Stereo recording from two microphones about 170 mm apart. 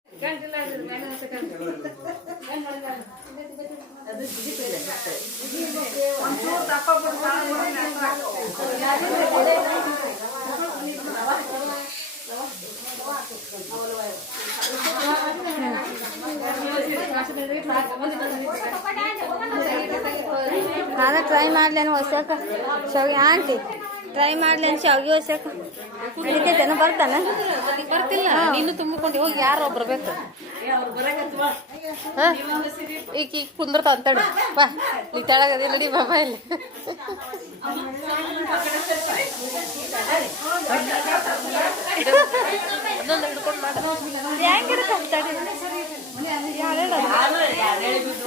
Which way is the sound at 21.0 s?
15° right (ahead or behind).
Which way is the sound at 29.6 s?
Centre (ahead or behind).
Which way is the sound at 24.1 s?
35° right (ahead or behind).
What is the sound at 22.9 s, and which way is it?
A woman's voice, 25° right (ahead or behind).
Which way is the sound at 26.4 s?
15° right (ahead or behind).